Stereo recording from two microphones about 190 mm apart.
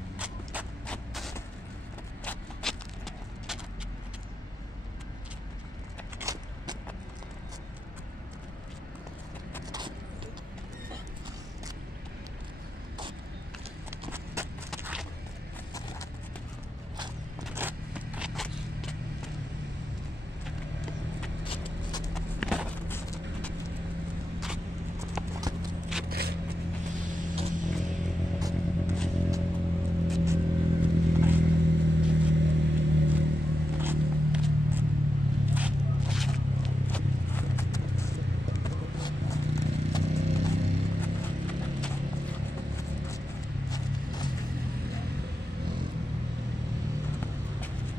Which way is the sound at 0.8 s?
5° left (ahead or behind).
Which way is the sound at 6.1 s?
20° right (ahead or behind).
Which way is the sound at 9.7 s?
25° right (ahead or behind).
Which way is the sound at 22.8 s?
10° left (ahead or behind).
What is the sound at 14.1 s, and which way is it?
Clip-clop, 15° right (ahead or behind).